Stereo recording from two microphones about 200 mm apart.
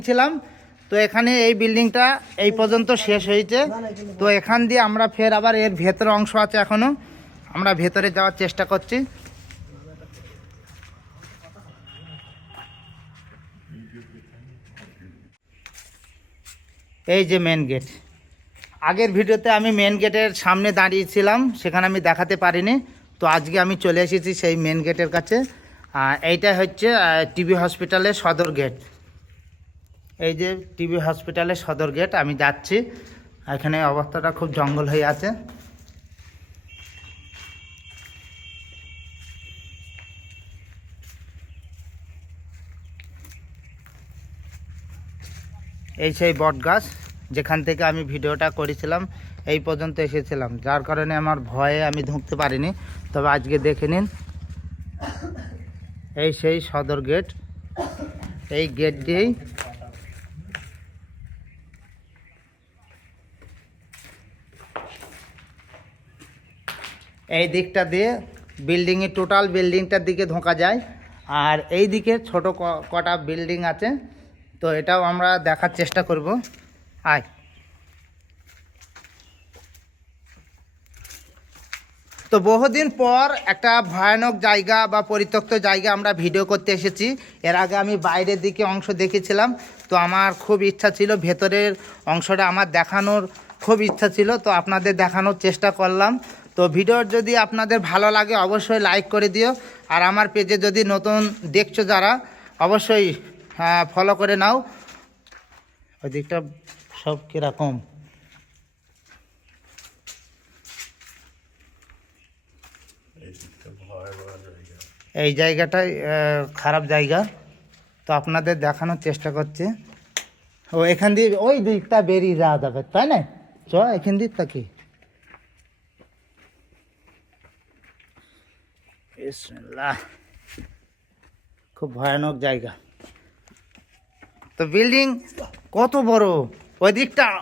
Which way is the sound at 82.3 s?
Centre (ahead or behind).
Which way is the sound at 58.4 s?
Centre (ahead or behind).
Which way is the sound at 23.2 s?
Centre (ahead or behind).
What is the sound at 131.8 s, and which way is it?
Speech, 20° right (ahead or behind).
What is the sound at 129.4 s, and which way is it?
Speech, 5° right (ahead or behind).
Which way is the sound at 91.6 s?
5° right (ahead or behind).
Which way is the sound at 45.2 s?
50° left (ahead or behind).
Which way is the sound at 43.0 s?
50° left (ahead or behind).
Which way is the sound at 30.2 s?
10° left (ahead or behind).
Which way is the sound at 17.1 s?
5° right (ahead or behind).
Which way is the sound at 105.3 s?
60° left (ahead or behind).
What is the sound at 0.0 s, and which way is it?
A man's voice, 5° left (ahead or behind).